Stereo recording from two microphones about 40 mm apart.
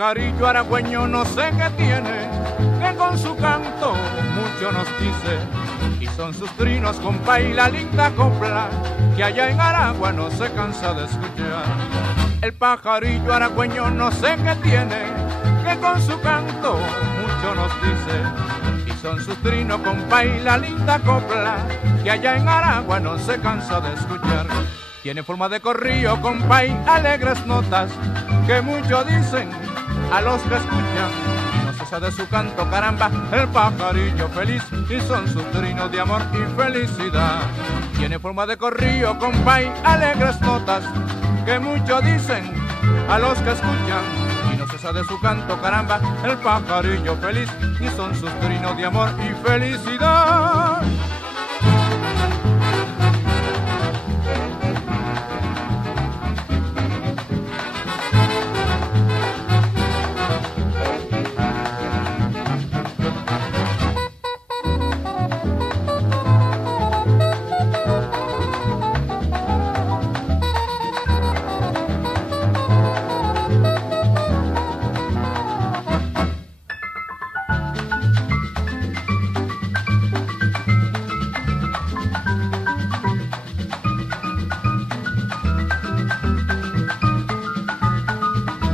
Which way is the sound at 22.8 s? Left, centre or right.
Centre.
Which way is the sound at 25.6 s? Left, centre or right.
Left.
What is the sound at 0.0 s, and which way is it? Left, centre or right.
Music, left.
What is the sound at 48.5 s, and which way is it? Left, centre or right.
Speech, left.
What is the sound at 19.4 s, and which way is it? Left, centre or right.
Music, left.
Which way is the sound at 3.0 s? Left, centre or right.
Left.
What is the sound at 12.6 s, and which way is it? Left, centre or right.
Music, left.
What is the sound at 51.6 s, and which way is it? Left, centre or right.
Music, left.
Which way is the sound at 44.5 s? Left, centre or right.
Left.